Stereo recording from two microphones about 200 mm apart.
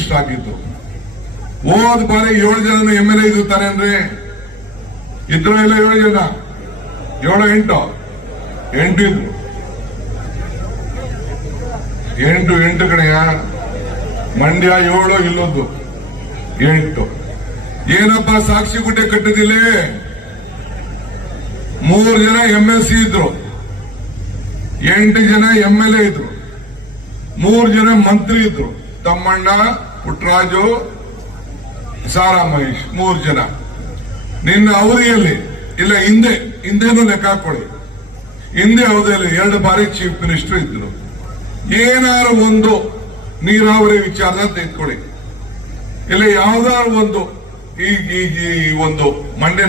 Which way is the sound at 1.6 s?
65° left (ahead or behind).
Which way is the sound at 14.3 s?
60° left (ahead or behind).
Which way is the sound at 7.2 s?
60° left (ahead or behind).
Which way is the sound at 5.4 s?
60° left (ahead or behind).